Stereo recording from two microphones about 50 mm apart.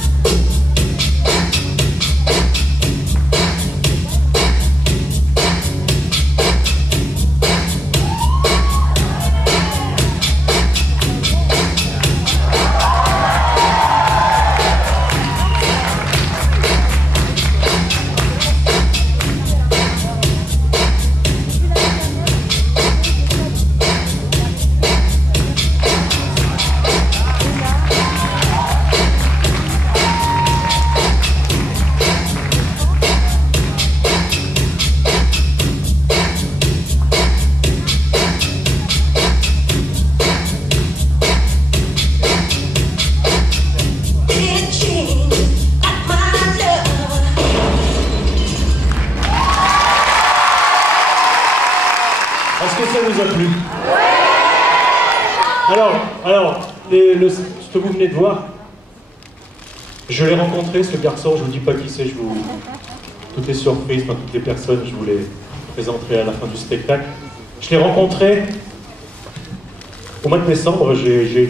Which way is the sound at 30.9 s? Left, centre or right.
Centre.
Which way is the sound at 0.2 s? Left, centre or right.
Centre.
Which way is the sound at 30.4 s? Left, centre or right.
Right.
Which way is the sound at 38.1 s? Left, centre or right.
Centre.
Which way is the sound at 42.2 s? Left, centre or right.
Centre.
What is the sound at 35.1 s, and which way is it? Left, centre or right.
Music, centre.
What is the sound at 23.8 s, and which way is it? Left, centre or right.
Music, centre.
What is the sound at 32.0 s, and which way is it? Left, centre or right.
Music, right.